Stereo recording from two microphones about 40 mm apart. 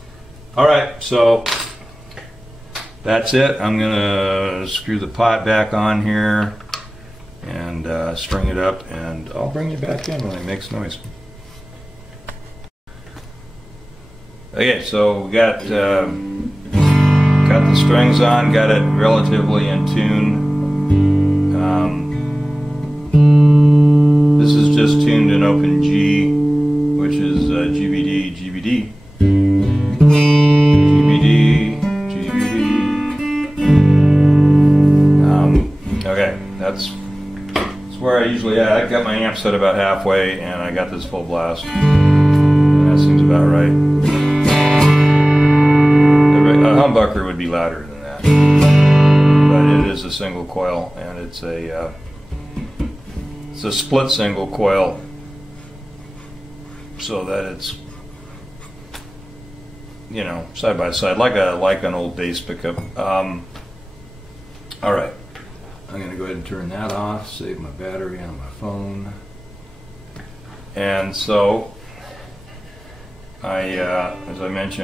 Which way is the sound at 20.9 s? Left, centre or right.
Centre.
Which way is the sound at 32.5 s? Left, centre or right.
Centre.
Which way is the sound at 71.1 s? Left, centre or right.
Centre.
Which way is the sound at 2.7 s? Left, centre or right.
Centre.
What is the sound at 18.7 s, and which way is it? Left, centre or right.
Speech, centre.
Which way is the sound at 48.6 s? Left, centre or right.
Centre.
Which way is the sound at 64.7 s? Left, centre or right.
Centre.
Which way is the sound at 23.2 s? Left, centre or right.
Centre.